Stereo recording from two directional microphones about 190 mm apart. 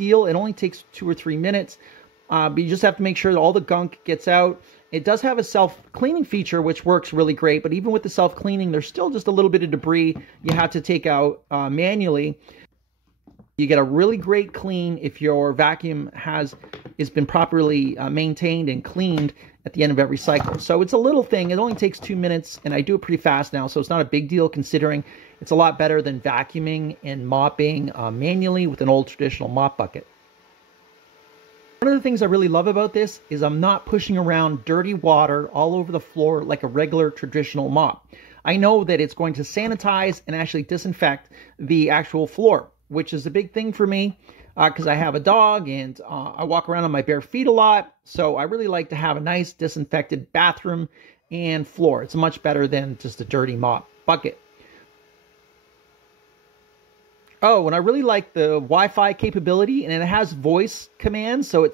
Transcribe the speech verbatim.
peel. It only takes two or three minutes, uh, but you just have to make sure that all the gunk gets out. It does have a self-cleaning feature, which works really great, but even with the self-cleaning, there's still just a little bit of debris you have to take out uh, manually. You get a really great clean if your vacuum has has been properly uh, maintained and cleaned at the end of every cycle. So it's a little thing. It only takes two minutes, and I do it pretty fast now, so it's not a big deal considering it's a lot better than vacuuming and mopping uh, manually with an old traditional mop bucket. One of the things I really love about this is I'm not pushing around dirty water all over the floor like a regular traditional mop. I know that it's going to sanitize and actually disinfect the actual floor, which is a big thing for me because uh, I have a dog and uh, I walk around on my bare feet a lot. So I really like to have a nice disinfected bathroom and floor. It's much better than just a dirty mop bucket. Oh, and I really like the Wi-Fi capability, and it has voice commands, so it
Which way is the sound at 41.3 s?
45° right (ahead or behind).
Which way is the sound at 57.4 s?
45° right (ahead or behind).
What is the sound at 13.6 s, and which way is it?
Speech, 45° right (ahead or behind).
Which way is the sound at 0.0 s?
45° right (ahead or behind).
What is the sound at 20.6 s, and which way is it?
Speech, 40° right (ahead or behind).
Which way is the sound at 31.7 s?
45° right (ahead or behind).